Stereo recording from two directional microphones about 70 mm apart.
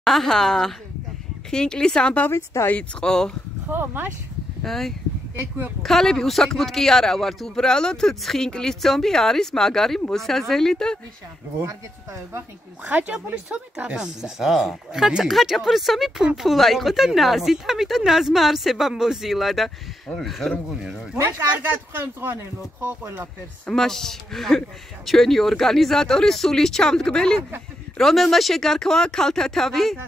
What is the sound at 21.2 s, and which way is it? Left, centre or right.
Speech, right.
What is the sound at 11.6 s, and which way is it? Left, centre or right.
Speech, right.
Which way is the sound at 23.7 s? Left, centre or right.
Centre.